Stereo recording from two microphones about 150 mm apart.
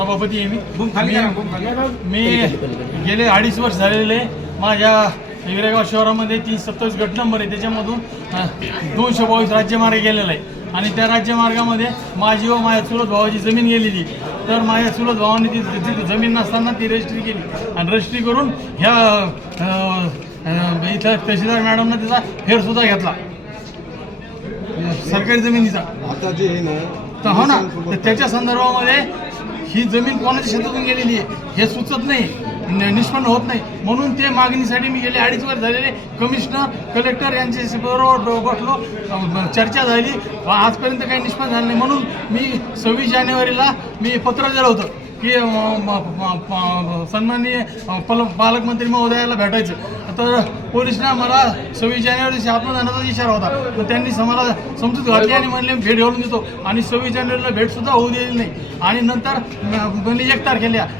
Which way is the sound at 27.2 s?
25° right (ahead or behind).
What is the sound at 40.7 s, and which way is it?
A man's voice, 25° right (ahead or behind).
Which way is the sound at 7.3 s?
25° right (ahead or behind).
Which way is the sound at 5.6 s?
30° right (ahead or behind).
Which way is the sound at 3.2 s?
30° right (ahead or behind).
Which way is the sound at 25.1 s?
20° right (ahead or behind).